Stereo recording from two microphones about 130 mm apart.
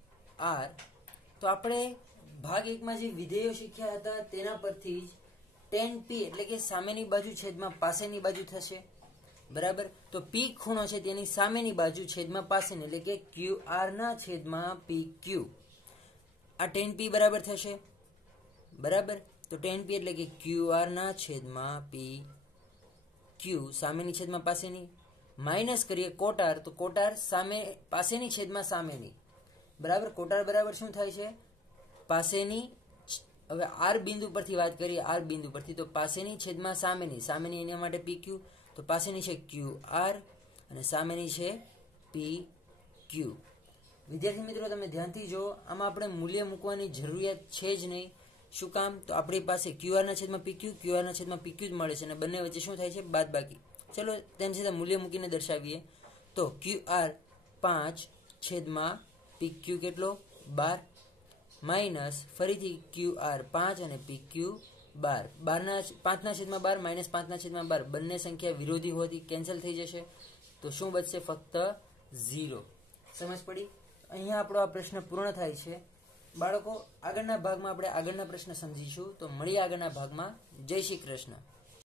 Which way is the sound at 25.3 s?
40° left (ahead or behind).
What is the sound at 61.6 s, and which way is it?
Speech, 45° left (ahead or behind).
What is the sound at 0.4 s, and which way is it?
Speech, 40° left (ahead or behind).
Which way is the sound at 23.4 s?
45° left (ahead or behind).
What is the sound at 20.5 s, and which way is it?
Music, 45° left (ahead or behind).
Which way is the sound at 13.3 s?
15° left (ahead or behind).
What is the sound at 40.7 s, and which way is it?
Music, 45° left (ahead or behind).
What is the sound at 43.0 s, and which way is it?
Bird, 40° left (ahead or behind).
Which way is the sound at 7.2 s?
20° left (ahead or behind).